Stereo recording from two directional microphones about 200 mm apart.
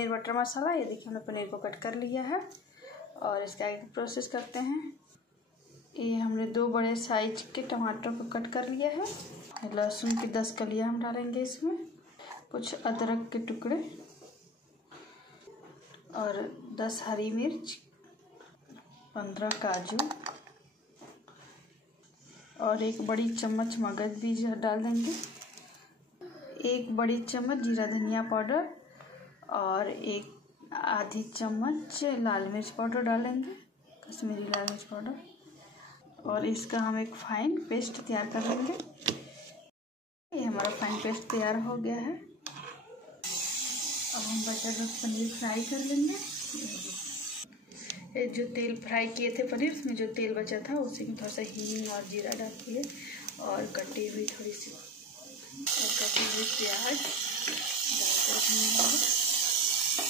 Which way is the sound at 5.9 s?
25° left (ahead or behind).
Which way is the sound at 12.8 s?
25° left (ahead or behind).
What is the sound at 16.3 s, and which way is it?
A woman's voice, 20° left (ahead or behind).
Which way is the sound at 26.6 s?
30° left (ahead or behind).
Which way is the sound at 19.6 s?
20° left (ahead or behind).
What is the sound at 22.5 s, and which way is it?
A woman's voice, 20° left (ahead or behind).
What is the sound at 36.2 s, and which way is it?
A woman's voice, 20° left (ahead or behind).